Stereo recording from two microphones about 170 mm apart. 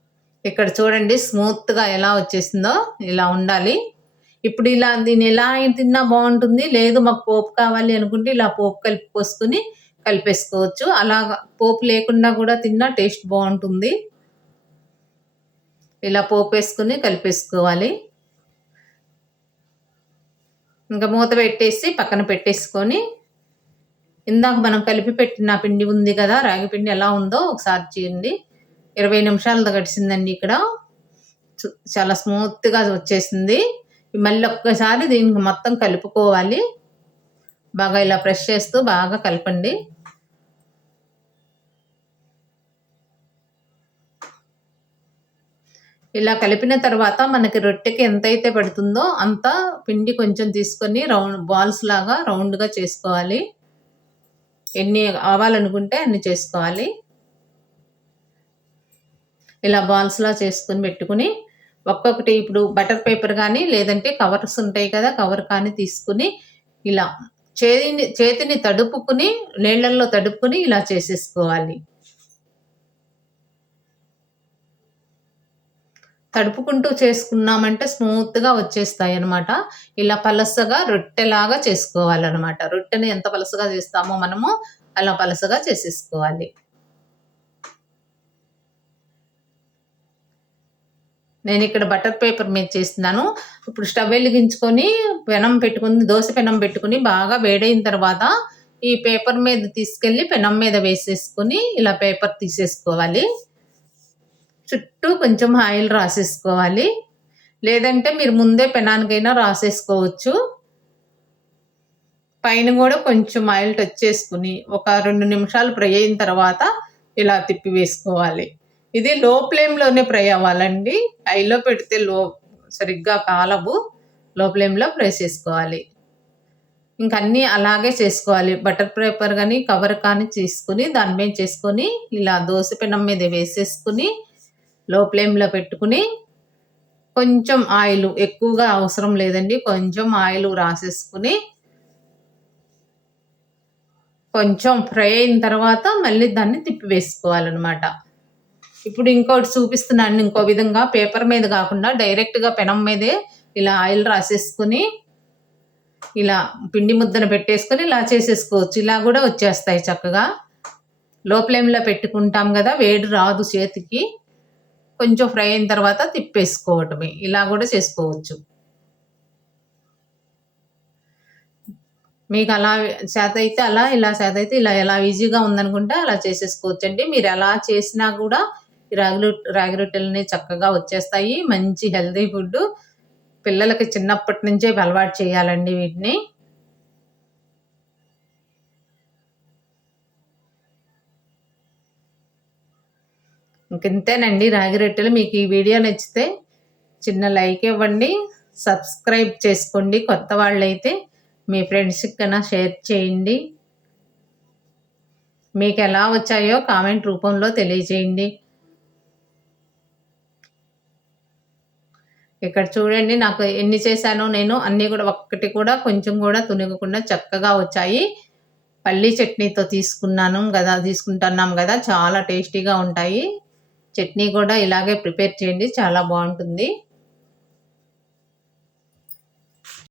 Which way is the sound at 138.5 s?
5° left (ahead or behind).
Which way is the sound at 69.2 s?
10° left (ahead or behind).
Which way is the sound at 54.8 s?
5° left (ahead or behind).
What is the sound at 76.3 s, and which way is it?
A woman's voice, 5° left (ahead or behind).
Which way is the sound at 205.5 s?
5° left (ahead or behind).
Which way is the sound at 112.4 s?
5° left (ahead or behind).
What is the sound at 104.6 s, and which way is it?
A woman's voice, 5° left (ahead or behind).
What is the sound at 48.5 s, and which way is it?
Speech, 15° right (ahead or behind).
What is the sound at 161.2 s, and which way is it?
A woman's voice, 5° left (ahead or behind).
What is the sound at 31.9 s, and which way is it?
Speech, 5° left (ahead or behind).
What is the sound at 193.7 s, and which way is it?
A woman's voice, 15° right (ahead or behind).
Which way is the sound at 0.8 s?
10° left (ahead or behind).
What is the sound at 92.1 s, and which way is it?
A woman's voice, 10° left (ahead or behind).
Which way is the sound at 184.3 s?
5° left (ahead or behind).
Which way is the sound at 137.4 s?
5° left (ahead or behind).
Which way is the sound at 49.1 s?
5° left (ahead or behind).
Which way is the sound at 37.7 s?
5° right (ahead or behind).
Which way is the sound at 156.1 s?
5° left (ahead or behind).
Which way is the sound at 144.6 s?
5° left (ahead or behind).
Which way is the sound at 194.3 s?
5° left (ahead or behind).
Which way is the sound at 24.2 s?
5° left (ahead or behind).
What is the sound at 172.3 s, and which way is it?
A woman's voice, 5° left (ahead or behind).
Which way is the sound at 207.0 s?
15° right (ahead or behind).